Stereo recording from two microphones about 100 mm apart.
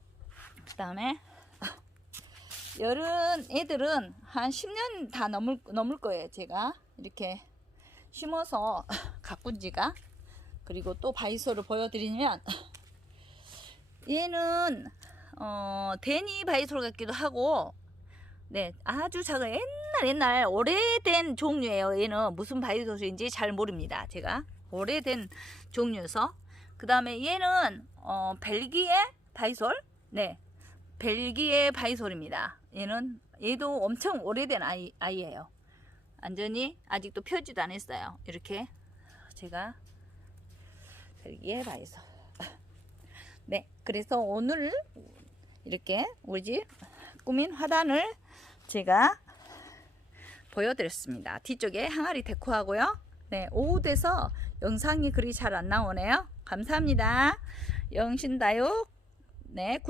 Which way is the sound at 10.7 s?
40° right (ahead or behind).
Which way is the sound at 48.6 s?
20° left (ahead or behind).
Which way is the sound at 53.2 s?
20° right (ahead or behind).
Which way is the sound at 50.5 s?
Centre (ahead or behind).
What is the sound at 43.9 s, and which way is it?
Speech, 30° right (ahead or behind).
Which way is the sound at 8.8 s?
5° right (ahead or behind).